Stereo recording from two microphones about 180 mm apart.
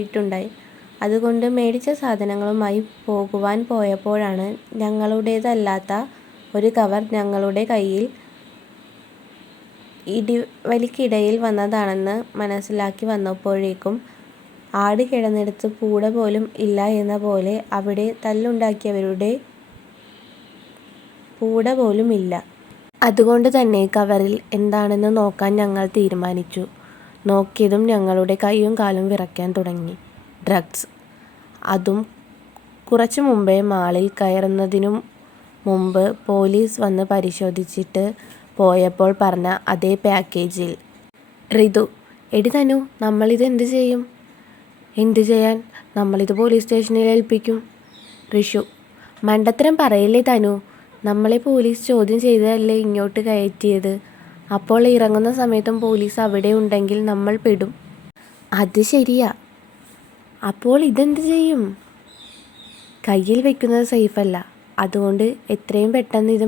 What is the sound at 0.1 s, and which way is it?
A woman's voice, centre (ahead or behind).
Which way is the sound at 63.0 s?
15° left (ahead or behind).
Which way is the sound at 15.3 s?
15° right (ahead or behind).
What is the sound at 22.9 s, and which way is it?
A woman's voice, 15° left (ahead or behind).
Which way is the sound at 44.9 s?
10° left (ahead or behind).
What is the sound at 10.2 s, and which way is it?
A woman's voice, centre (ahead or behind).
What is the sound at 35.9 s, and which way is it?
A woman's voice, 15° left (ahead or behind).